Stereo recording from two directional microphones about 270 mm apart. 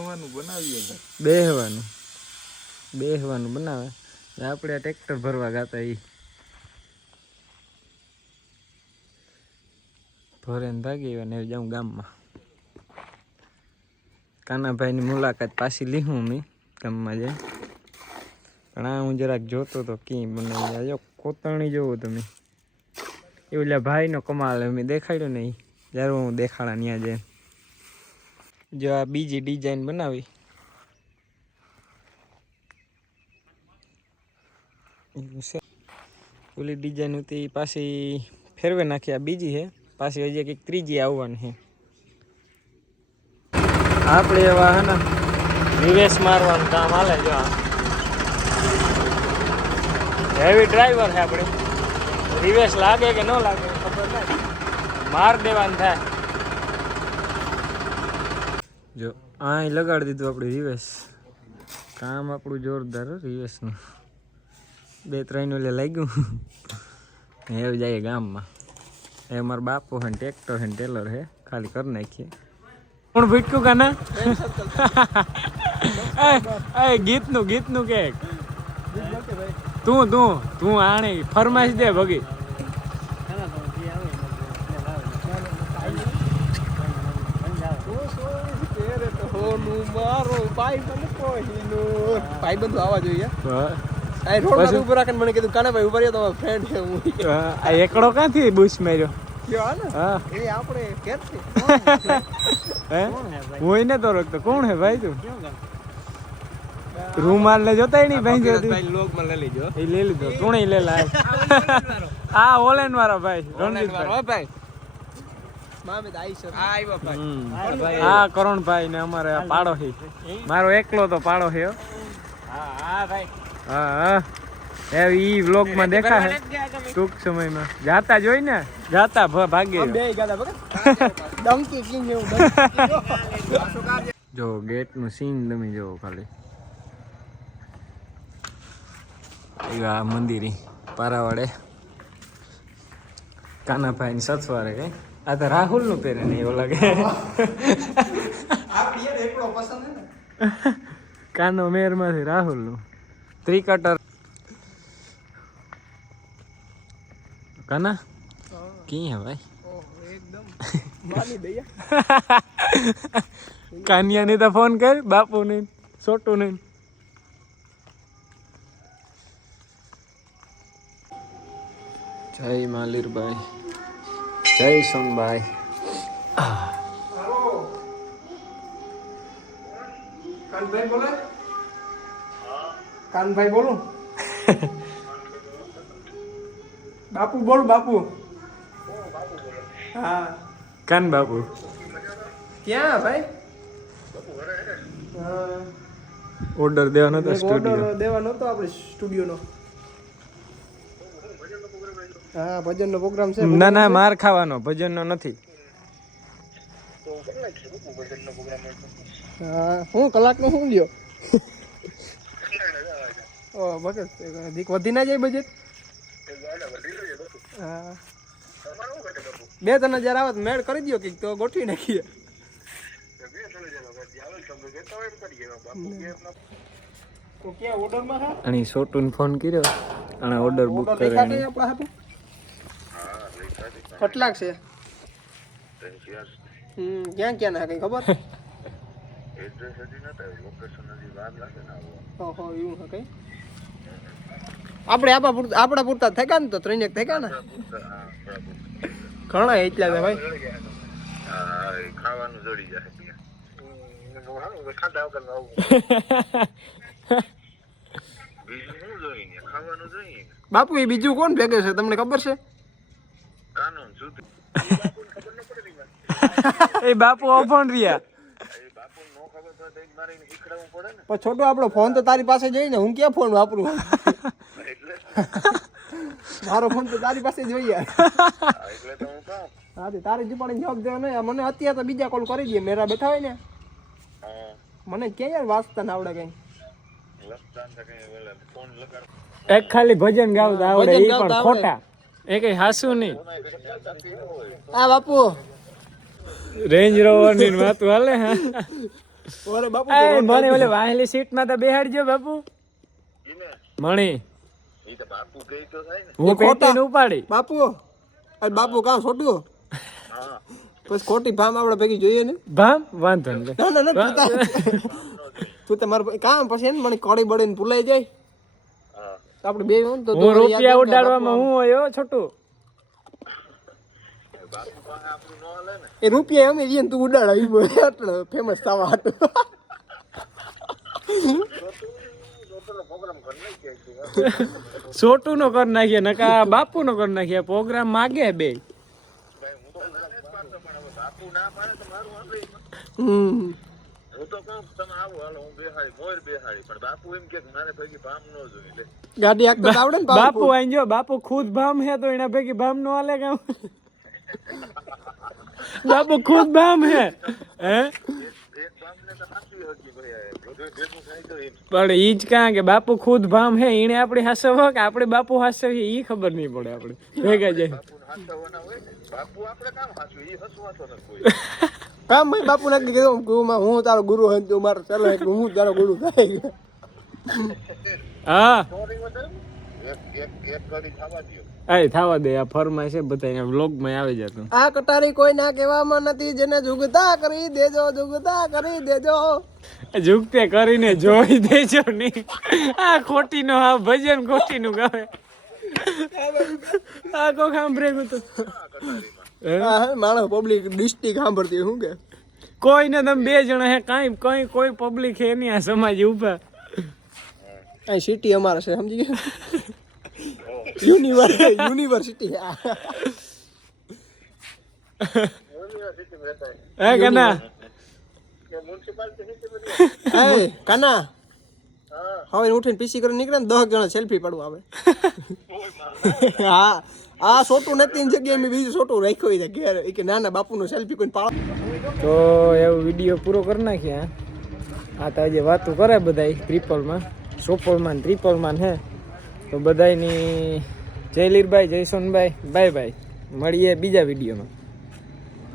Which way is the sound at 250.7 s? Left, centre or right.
Right.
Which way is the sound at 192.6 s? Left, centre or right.
Centre.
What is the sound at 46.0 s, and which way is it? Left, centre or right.
Speech, centre.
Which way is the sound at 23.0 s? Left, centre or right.
Centre.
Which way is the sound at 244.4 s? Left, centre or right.
Centre.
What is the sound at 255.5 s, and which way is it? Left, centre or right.
Speech, left.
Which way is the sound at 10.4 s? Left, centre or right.
Centre.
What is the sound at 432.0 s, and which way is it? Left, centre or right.
Speech, centre.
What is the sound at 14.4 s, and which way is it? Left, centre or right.
Speech, centre.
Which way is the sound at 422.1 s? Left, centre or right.
Left.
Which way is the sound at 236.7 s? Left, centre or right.
Centre.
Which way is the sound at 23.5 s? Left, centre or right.
Centre.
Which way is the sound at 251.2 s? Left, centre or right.
Centre.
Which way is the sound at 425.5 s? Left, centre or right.
Left.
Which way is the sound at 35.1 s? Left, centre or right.
Centre.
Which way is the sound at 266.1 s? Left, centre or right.
Centre.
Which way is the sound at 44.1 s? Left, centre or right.
Centre.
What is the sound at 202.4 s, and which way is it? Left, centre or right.
A man's voice, centre.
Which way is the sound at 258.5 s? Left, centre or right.
Centre.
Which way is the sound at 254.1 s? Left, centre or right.
Centre.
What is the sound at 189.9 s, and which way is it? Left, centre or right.
A man's voice, centre.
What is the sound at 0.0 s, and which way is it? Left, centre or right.
Speech, centre.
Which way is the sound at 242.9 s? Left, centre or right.
Centre.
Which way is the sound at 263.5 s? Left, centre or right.
Centre.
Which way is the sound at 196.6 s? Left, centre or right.
Centre.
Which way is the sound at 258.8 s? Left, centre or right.
Centre.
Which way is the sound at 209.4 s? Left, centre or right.
Right.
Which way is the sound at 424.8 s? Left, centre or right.
Centre.